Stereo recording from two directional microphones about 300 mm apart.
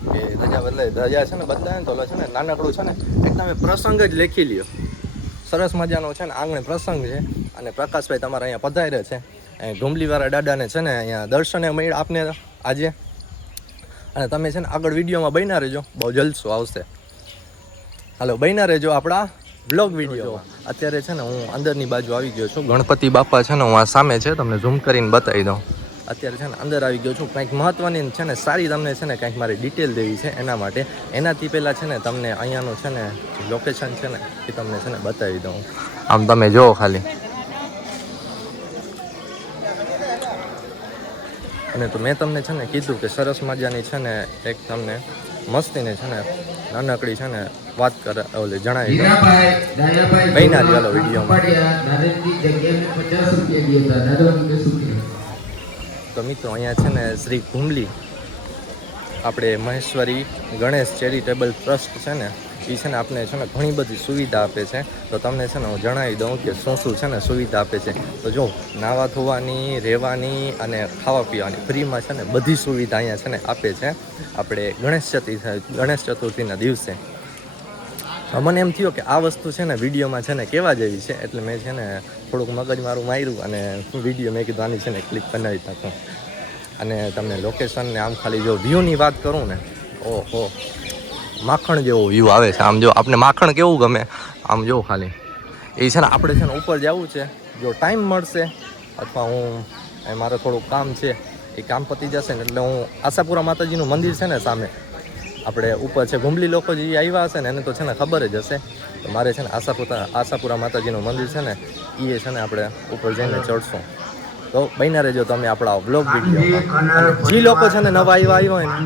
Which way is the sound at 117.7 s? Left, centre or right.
Centre.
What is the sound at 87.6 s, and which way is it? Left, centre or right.
Speech, centre.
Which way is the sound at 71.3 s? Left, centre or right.
Centre.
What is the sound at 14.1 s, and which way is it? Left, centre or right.
Speech, centre.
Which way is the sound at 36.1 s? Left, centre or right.
Centre.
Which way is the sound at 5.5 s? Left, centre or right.
Centre.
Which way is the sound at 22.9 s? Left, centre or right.
Centre.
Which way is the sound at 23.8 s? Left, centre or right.
Centre.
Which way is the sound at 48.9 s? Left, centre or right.
Left.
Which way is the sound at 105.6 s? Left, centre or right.
Centre.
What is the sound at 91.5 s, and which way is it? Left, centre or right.
Speech, centre.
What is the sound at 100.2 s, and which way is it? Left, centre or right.
Speech, centre.